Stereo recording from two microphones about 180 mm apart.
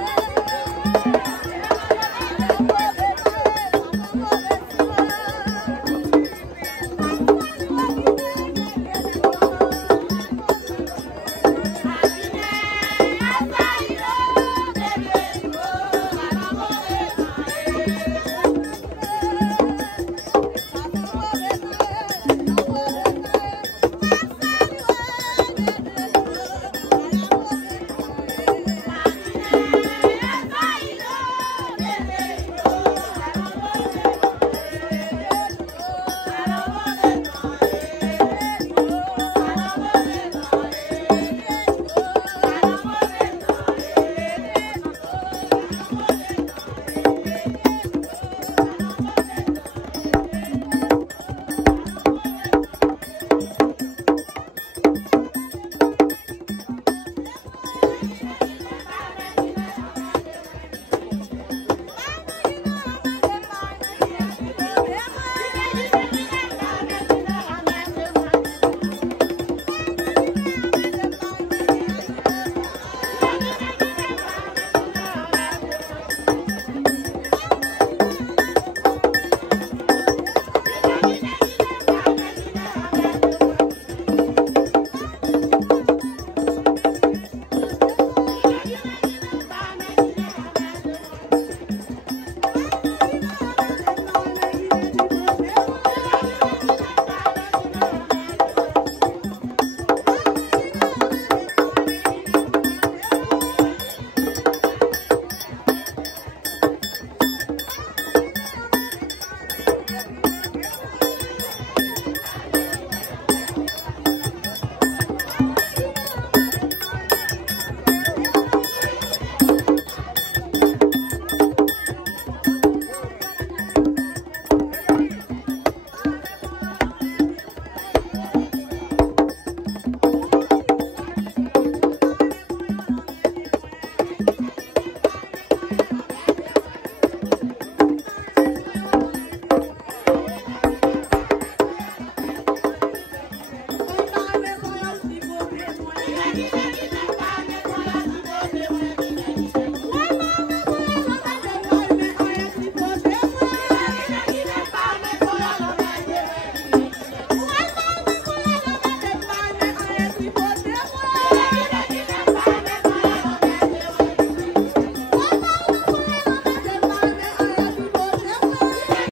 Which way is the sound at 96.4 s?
35° left (ahead or behind).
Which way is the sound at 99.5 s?
20° left (ahead or behind).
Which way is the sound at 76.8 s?
25° left (ahead or behind).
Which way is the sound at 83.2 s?
40° left (ahead or behind).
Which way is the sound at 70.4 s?
15° left (ahead or behind).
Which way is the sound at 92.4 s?
40° left (ahead or behind).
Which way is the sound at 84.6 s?
35° left (ahead or behind).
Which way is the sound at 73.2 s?
5° left (ahead or behind).